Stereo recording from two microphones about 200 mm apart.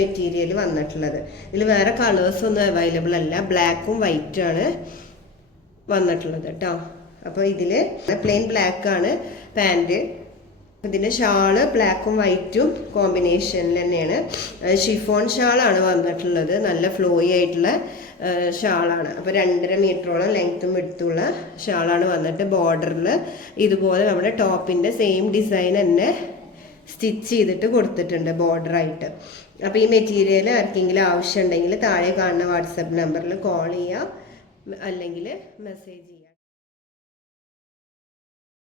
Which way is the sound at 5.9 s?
45° left (ahead or behind).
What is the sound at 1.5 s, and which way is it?
Speech, 55° left (ahead or behind).